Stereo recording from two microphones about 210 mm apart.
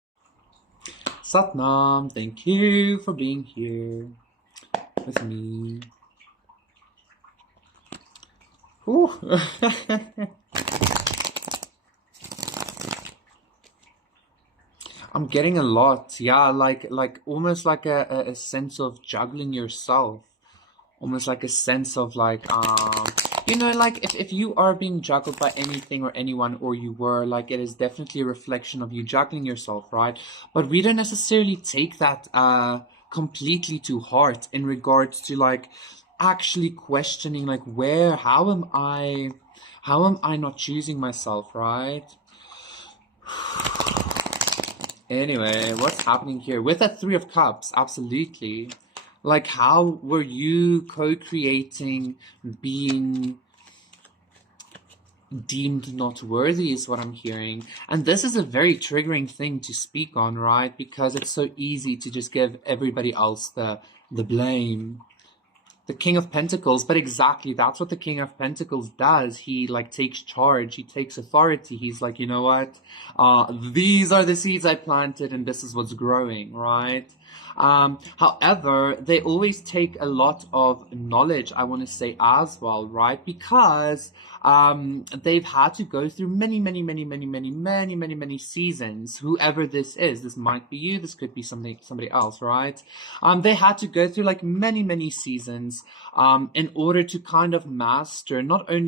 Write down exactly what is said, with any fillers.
Satnam, thank you for being here with me. Ooh. I'm getting a lot, yeah, like like almost like a, a sense of juggling yourself, almost like a sense of like, um, you know, like if, if you are being juggled by anything or anyone, or you were, like, it is definitely a reflection of you juggling yourself, right? But we don't necessarily take that uh, completely to heart in regards to like actually questioning, like, where, how am I, how am I not choosing myself, right? Anyway, what's happening here with that Three of Cups? Absolutely. Like, how were you co-creating being deemed not worthy is what I'm hearing. And this is a very triggering thing to speak on, right? Because it's so easy to just give everybody else the, the blame. The King of Pentacles, but exactly, that's what the King of Pentacles does. He like takes charge, he takes authority. He's like, you know what, uh, these are the seeds I planted and this is what's growing, right? Um, however, they always take a lot of knowledge, I want to say as well, right? Because um, they've had to go through many, many, many, many, many, many, many, many seasons. Whoever this is, this might be you, this could be something, somebody else, right? Um, they had to go through like many, many seasons um, in order to kind of master not only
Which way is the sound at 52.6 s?
20° left (ahead or behind).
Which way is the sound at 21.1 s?
20° left (ahead or behind).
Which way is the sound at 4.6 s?
20° left (ahead or behind).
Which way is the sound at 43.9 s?
20° right (ahead or behind).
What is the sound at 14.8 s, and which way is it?
Speech, 25° left (ahead or behind).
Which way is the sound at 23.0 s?
20° right (ahead or behind).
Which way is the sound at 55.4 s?
20° left (ahead or behind).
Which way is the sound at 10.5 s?
20° right (ahead or behind).